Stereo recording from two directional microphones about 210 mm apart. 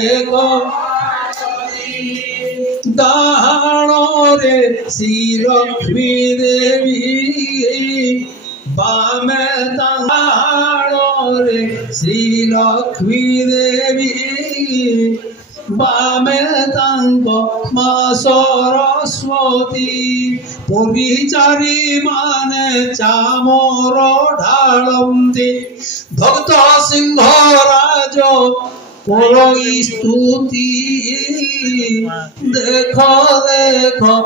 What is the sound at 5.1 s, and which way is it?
Music, 60° left (ahead or behind).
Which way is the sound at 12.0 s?
60° left (ahead or behind).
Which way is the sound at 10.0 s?
60° left (ahead or behind).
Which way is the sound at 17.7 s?
60° left (ahead or behind).